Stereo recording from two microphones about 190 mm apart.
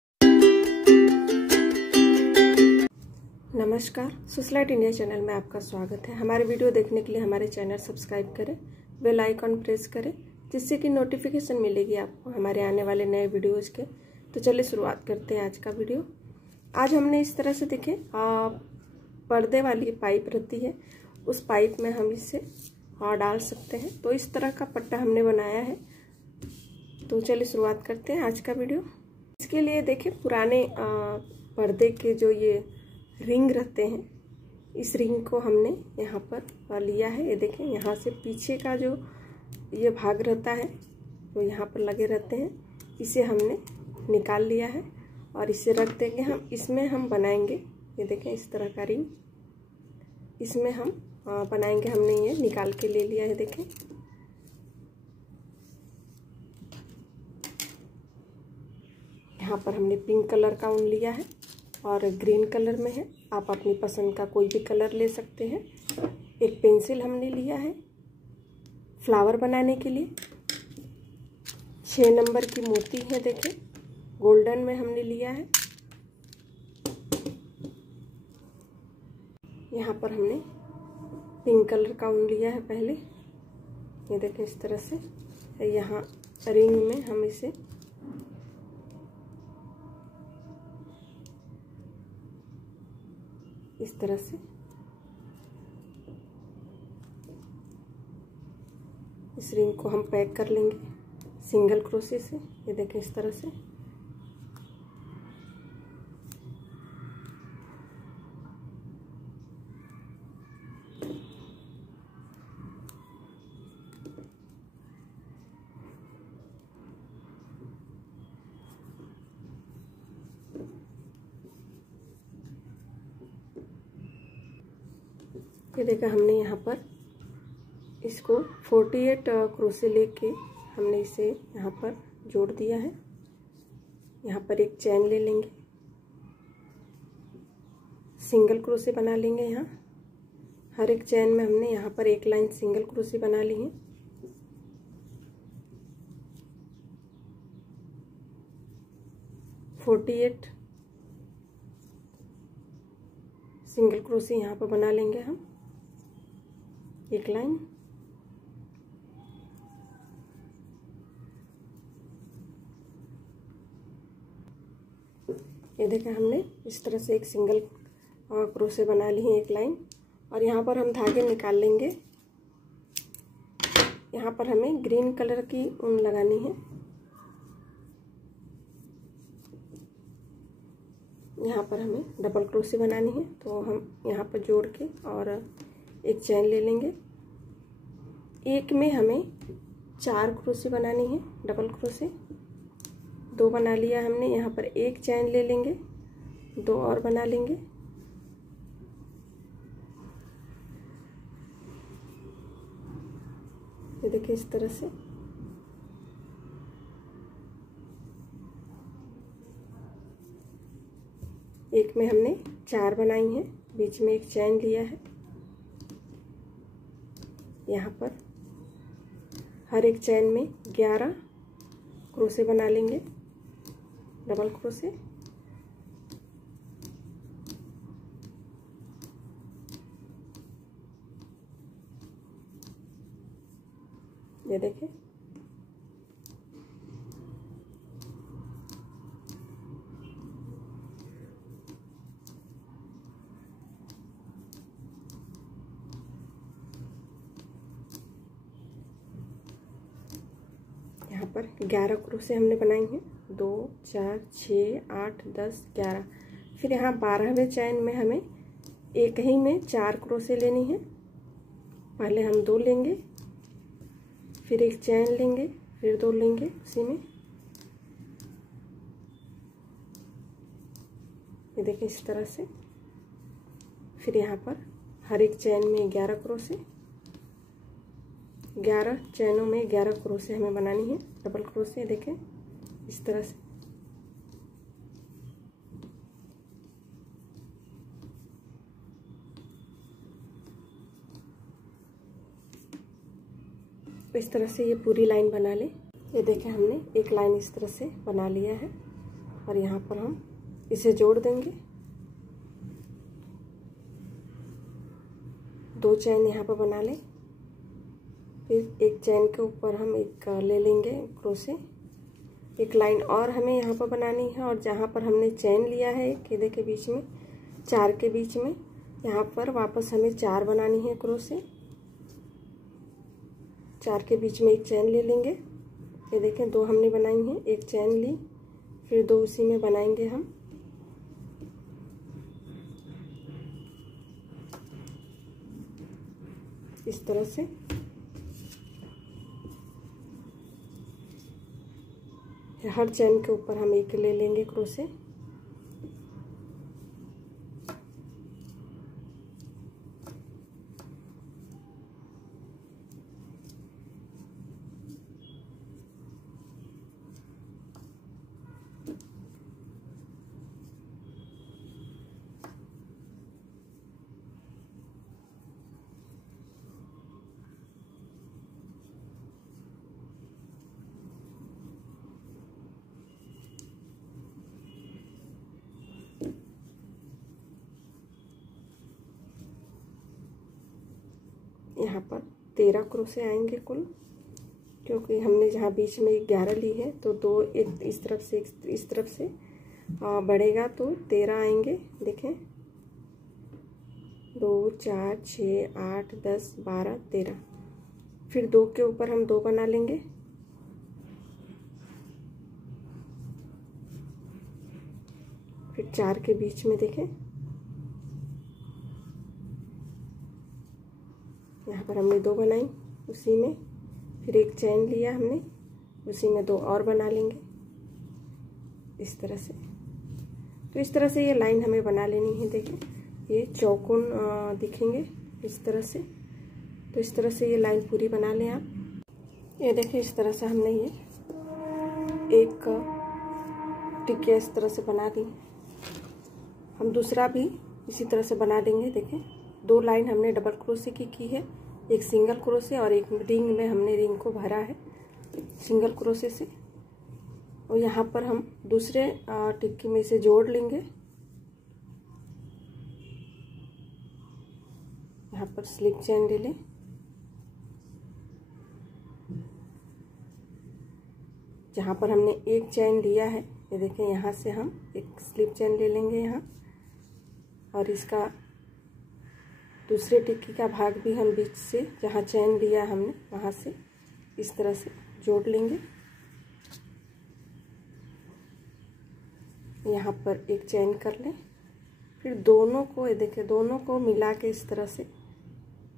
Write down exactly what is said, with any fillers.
नमस्कार, सुसलाइट India channel में आपका स्वागत है। हमारे वीडियो देखने के लिए हमारे चैनल सब्सक्राइब करें, बेल आइकॉन प्रेस करें, जिससे कि नोटिफिकेशन मिलेगी आपको हमारे आने वाले नए वीडियोस के। तो चलिए शुरुआत करते हैं आज का वीडियो। आज हमने इस तरह से देखें पर्दे वाली पाइप रहती है, उस पाइप में हम इसे डाल सकते हैं। तो इस तरह का पट्टा हमने बनाया है। तो चलिए शुरुआत करते हैं आज का वीडियो। इसके लिए देखें पुराने पर्दे के जो ये रिंग रहते हैं, इस रिंग को हमने यहाँ पर लिया है। ये देखें, यहाँ से पीछे का जो ये भाग रहता है वो यहाँ पर लगे रहते हैं, इसे हमने निकाल लिया है और इसे रख देंगे हम। इसमें हम बनाएंगे, ये देखें इस तरह का रिंग, इसमें हम बनाएंगे। हमने ये निकाल के ले लिया है, देखें। यहाँ पर हमने पिंक कलर का ऊन लिया है और ग्रीन कलर में है। आप अपनी पसंद का कोई भी कलर ले सकते हैं। एक पेंसिल हमने लिया है फ्लावर बनाने के लिए। छः नंबर की मोती है, देखें गोल्डन में हमने लिया है। यहाँ पर हमने पिंक कलर का ऊन लिया है पहले, ये देखें इस तरह से। यहाँ रिंग में हम इसे इस तरह से इस रिंग को हम पैक कर लेंगे सिंगल क्रोशे से। ये देखें इस तरह से। ये देखा हमने यहाँ पर इसको अड़तालीस क्रोशे लेके हमने इसे यहाँ पर जोड़ दिया है। यहाँ पर एक चैन ले लेंगे, सिंगल क्रोशे बना लेंगे। यहाँ हर एक चैन में हमने यहाँ पर एक लाइन सिंगल क्रोशे बना ली है। अड़तालीस सिंगल क्रोशे यहाँ पर बना लेंगे हम, एक लाइन। ये देखें हमने इस तरह से एक सिंगल क्रोशे बना ली है, एक लाइन। और यहाँ पर हम धागे निकाल लेंगे। यहाँ पर हमें ग्रीन कलर की ऊन लगानी है। यहाँ पर हमें डबल क्रोशे बनानी है, तो हम यहाँ पर जोड़ के और एक चैन ले लेंगे। एक में हमें चार क्रोशे बनानी है, डबल क्रोशे। दो बना लिया हमने। यहाँ पर एक चैन ले लेंगे, दो और बना लेंगे। ये देखिए इस तरह से। एक में हमने चार बनाई हैं, बीच में एक चैन लिया है। यहाँ पर हर एक चैन में ग्यारह क्रोशे बना लेंगे, डबल क्रोशे। ये देखें यहाँ पर ग्यारह क्रोशे हमने बनाई हैं, दो चार छः आठ दस ग्यारह। फिर यहाँ बारहवें चैन में हमें एक ही में चार क्रोशे लेनी है। पहले हम दो लेंगे, फिर एक चैन लेंगे, फिर दो लेंगे उसी में। ये देखें इस तरह से। फिर यहाँ पर हर एक चैन में ग्यारह क्रोशे, ग्यारह चैनों में ग्यारह क्रोशे हमें बनानी है, डबल क्रोशे। देखें इस तरह से। इस तरह से ये पूरी लाइन बना लें। ये देखें हमने एक लाइन इस तरह से बना लिया है और यहाँ पर हम इसे जोड़ देंगे। दो चैन यहाँ पर बना लें, फिर एक चैन के ऊपर हम एक ले लेंगे क्रोशे। एक लाइन और हमें यहाँ पर बनानी है और जहाँ पर हमने चैन लिया है एक ये देखें बीच में, चार के बीच में, यहाँ पर वापस हमें चार बनानी है क्रोशे। चार के बीच में एक चैन ले लेंगे। ये देखें दो हमने बनाई हैं, एक चैन ली, फिर दो उसी में बनाएंगे हम। इस तरह से। हर चैन के ऊपर हम एक ले लेंगे क्रोशे। यहाँ पर तेरह क्रोशे आएंगे कुल, क्योंकि हमने जहाँ बीच में ग्यारह ली है तो दो एक इस तरफ से एक इस तरफ से बढ़ेगा तो तेरह आएंगे। देखें दो चार छः आठ दस बारह तेरह। फिर दो के ऊपर हम दो बना लेंगे। फिर चार के बीच में देखें यहाँ पर हमने दो बनाई, उसी में फिर एक चैन लिया हमने, उसी में दो और बना लेंगे इस तरह से। तो इस तरह से ये लाइन हमें बना लेनी है। देखें ये चौकोन दिखेंगे इस तरह से। तो इस तरह से ये लाइन पूरी बना लें आप। ये देखें इस तरह से हमने ये एक टिकिया इस तरह से बना दी। हम दूसरा भी इसी तरह से बना देंगे। देखें दो लाइन हमने डबल क्रोशे की की है, एक सिंगल क्रोशे और एक रिंग में हमने रिंग को भरा है सिंगल क्रोशे से। और यहाँ पर हम दूसरे टिक्की में इसे जोड़ लेंगे। यहाँ पर स्लिप चैन ले लें। जहाँ पर हमने एक चैन लिया है ये देखें, यहाँ से हम एक स्लिप चैन ले लेंगे यहाँ, और इसका दूसरे टिक्की का भाग भी हम बीच से जहाँ चैन लिया हमने वहाँ से इस तरह से जोड़ लेंगे। यहाँ पर एक चैन कर लें, फिर दोनों को ये देखें दोनों को मिला के इस तरह से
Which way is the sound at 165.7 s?
10° left (ahead or behind).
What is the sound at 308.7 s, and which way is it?
A woman's voice, 10° left (ahead or behind).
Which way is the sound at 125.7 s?
10° left (ahead or behind).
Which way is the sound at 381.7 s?
10° left (ahead or behind).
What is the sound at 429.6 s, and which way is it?
Speech, 10° left (ahead or behind).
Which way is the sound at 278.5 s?
10° left (ahead or behind).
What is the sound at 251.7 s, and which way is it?
A woman's voice, 10° left (ahead or behind).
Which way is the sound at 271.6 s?
10° left (ahead or behind).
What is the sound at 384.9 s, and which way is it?
Speech, 10° left (ahead or behind).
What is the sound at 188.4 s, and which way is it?
A woman's voice, 10° left (ahead or behind).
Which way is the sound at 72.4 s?
Centre (ahead or behind).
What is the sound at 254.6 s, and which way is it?
Speech, 10° left (ahead or behind).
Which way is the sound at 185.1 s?
10° left (ahead or behind).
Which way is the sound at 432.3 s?
10° left (ahead or behind).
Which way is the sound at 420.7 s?
10° left (ahead or behind).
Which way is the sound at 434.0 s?
10° left (ahead or behind).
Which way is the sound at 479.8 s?
15° left (ahead or behind).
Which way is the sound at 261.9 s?
10° left (ahead or behind).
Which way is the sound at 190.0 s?
25° left (ahead or behind).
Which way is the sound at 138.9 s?
10° left (ahead or behind).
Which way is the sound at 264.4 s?
10° left (ahead or behind).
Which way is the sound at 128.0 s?
15° left (ahead or behind).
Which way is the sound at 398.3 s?
10° left (ahead or behind).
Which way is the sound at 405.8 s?
10° left (ahead or behind).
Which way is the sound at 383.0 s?
10° left (ahead or behind).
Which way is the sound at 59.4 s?
10° left (ahead or behind).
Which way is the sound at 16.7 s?
10° left (ahead or behind).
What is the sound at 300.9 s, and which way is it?
A woman's voice, 15° left (ahead or behind).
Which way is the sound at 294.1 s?
10° left (ahead or behind).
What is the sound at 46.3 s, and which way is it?
A woman's voice, 10° left (ahead or behind).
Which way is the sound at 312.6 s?
10° left (ahead or behind).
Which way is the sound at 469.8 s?
15° left (ahead or behind).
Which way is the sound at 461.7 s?
10° left (ahead or behind).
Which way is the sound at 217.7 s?
10° left (ahead or behind).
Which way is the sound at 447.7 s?
10° left (ahead or behind).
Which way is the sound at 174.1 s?
10° left (ahead or behind).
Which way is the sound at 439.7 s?
10° left (ahead or behind).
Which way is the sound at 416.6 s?
10° left (ahead or behind).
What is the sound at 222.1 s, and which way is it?
A woman's voice, 10° left (ahead or behind).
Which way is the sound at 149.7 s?
10° left (ahead or behind).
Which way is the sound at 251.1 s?
10° left (ahead or behind).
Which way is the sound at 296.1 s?
15° left (ahead or behind).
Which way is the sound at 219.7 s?
10° left (ahead or behind).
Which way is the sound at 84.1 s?
10° left (ahead or behind).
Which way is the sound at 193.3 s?
10° left (ahead or behind).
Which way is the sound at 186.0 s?
10° left (ahead or behind).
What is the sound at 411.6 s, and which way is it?
Speech, 10° left (ahead or behind).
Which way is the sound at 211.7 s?
10° left (ahead or behind).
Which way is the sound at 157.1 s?
10° left (ahead or behind).